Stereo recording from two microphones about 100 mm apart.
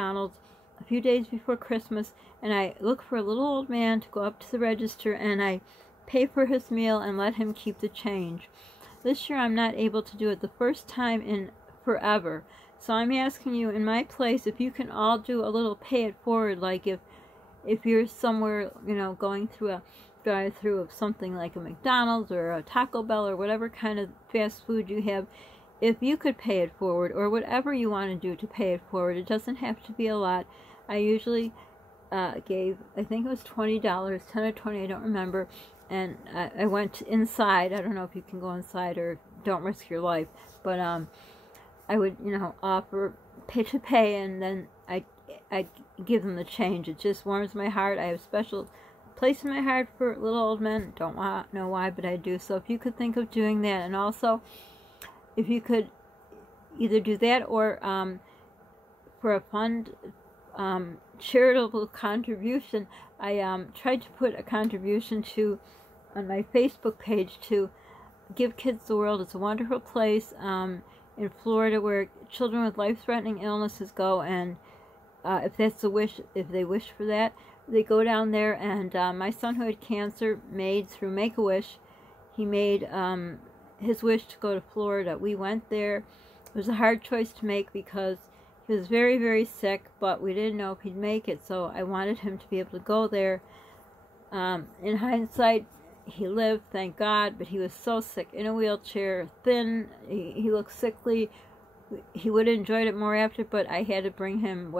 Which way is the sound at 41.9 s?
5° left (ahead or behind).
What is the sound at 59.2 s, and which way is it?
Speech, 5° left (ahead or behind).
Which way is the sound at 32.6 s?
10° left (ahead or behind).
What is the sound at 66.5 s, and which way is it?
Speech, 5° left (ahead or behind).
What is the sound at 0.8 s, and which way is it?
Speech, 10° left (ahead or behind).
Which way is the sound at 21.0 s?
5° left (ahead or behind).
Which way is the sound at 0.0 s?
5° left (ahead or behind).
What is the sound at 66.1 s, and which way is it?
Speech, 20° left (ahead or behind).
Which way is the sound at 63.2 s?
10° left (ahead or behind).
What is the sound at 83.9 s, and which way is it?
A woman's voice, 10° left (ahead or behind).